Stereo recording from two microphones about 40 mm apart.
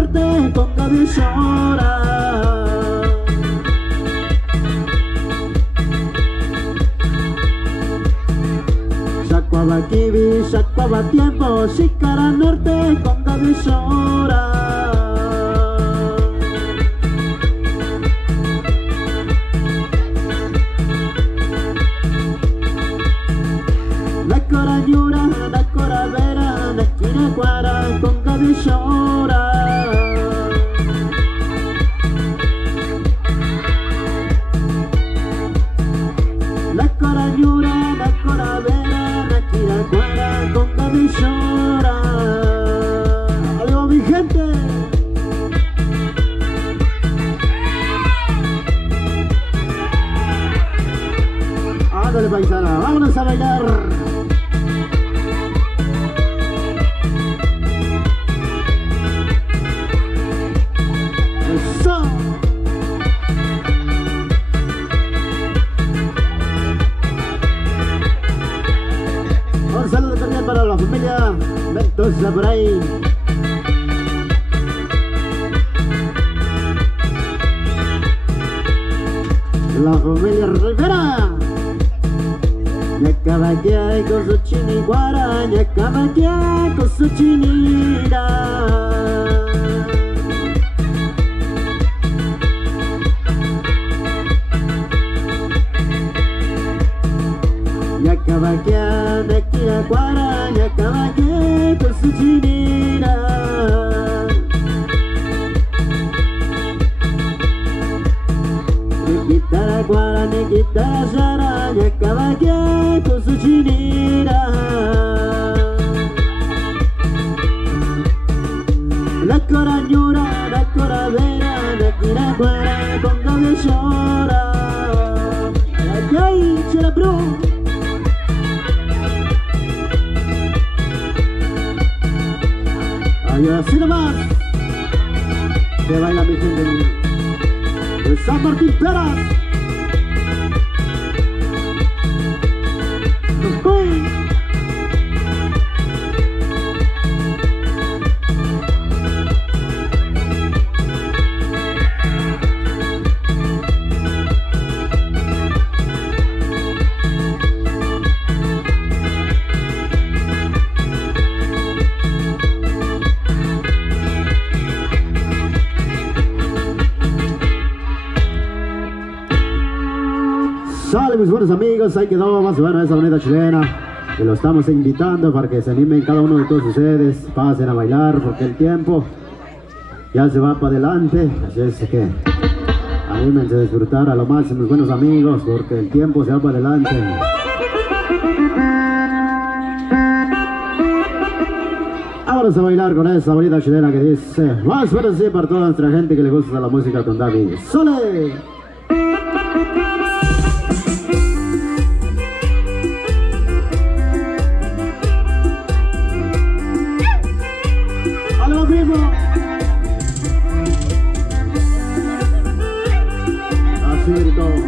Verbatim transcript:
Toca de chorar. Chacuaba kiwi, chacuaba tiempo, xícara norte, conga de chorar. La cora ñura, la cora vera, la china cuara, conga de chorar. La cora ñura, la cora vera, la china cuara, conga de chorar. ¡Adiós, mi gente! Ándale, paisana, vámonos a bailar. Eso. Un saludo también para la familia Ventosa por ahí. La familia Rivera. Ñacabaquea con su chiniguara, ñacabaquea con su chinira. Ñacabaquea de Quiracuara, ñacabaquea con su chinira. Quitaracuara, ni quitarayara, ñacabaquea con su chinira. La cora ñura, la cora vera, la Quiracuara, conga de chorar. Ay, ay, chela bro. Y así nomás se baila mi gente de San Martín Peras. Sale, mis buenos amigos, ahí quedó más bueno esa bonita chilena. Y lo estamos invitando para que se animen cada uno de todos ustedes, pasen a bailar porque el tiempo ya se va para adelante. Así es que anímense a disfrutar a lo máximo, mis buenos amigos, porque el tiempo se va para adelante. Vamos a bailar con esa bonita chilena que dice: más bueno sí para toda nuestra gente que le gusta la música con David. ¡Sole! Así gritó.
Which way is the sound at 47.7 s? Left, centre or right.
Right.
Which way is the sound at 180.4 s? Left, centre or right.
Right.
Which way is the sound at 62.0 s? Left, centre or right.
Right.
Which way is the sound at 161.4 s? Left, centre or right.
Right.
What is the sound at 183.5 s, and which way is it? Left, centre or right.
Speech, right.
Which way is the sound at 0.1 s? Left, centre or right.
Right.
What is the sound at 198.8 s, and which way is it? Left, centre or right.
Music, right.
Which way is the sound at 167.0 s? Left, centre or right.
Right.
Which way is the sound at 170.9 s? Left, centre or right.
Right.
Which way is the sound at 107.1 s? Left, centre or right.
Right.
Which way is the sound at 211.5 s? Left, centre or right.
Right.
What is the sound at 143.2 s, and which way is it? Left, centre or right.
Music, right.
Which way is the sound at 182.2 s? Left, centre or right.
Right.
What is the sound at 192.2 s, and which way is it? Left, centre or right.
A man's voice, right.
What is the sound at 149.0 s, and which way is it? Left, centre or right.
Organ, right.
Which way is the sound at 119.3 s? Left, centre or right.
Right.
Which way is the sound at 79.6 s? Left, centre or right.
Right.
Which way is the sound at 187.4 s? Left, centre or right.
Right.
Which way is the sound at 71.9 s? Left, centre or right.
Right.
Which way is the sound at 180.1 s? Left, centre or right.
Right.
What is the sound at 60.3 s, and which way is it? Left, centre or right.
Music, right.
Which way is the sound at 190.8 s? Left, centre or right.
Right.